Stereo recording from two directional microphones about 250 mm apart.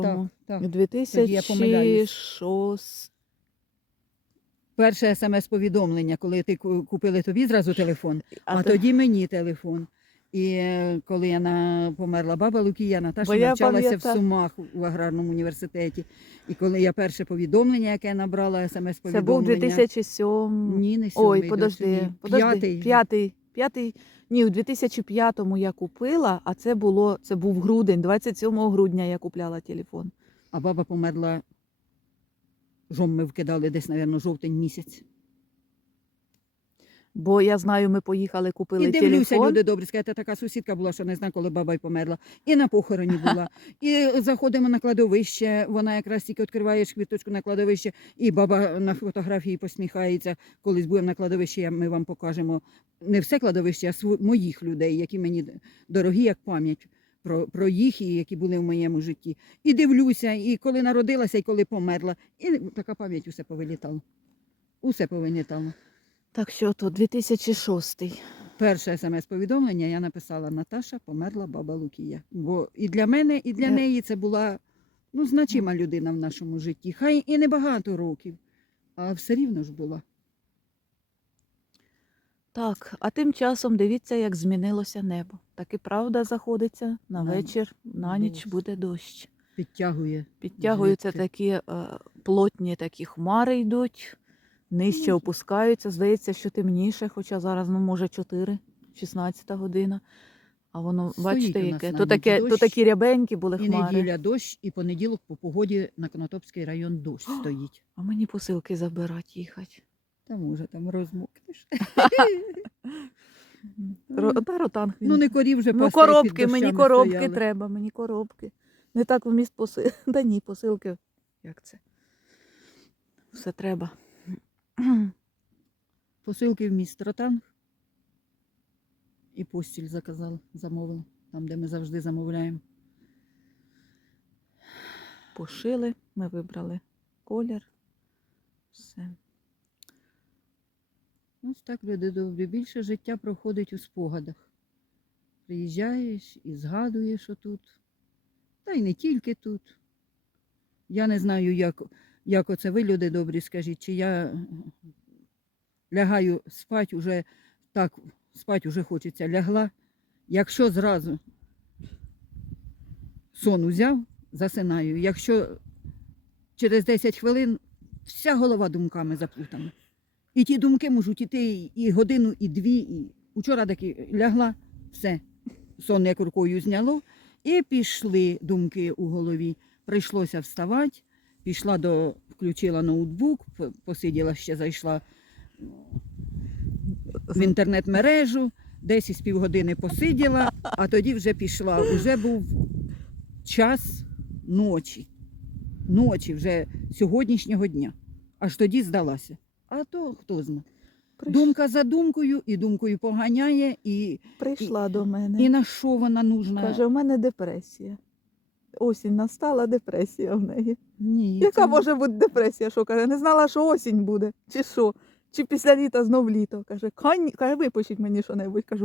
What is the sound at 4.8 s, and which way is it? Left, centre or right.
Speech, left.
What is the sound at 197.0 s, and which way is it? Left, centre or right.
Speech, left.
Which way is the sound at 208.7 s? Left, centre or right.
Centre.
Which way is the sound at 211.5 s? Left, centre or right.
Centre.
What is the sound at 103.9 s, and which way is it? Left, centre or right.
Speech, left.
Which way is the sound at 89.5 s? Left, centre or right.
Left.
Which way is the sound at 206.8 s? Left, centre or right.
Centre.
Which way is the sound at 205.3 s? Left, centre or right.
Left.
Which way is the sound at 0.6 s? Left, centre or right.
Centre.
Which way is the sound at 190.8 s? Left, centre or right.
Left.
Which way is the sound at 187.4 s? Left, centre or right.
Left.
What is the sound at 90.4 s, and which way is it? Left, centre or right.
Speech, centre.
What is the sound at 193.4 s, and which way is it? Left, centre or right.
Speech, left.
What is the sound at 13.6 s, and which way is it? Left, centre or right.
Speech, left.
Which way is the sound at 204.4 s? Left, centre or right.
Centre.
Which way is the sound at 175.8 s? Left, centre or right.
Left.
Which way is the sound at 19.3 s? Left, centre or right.
Centre.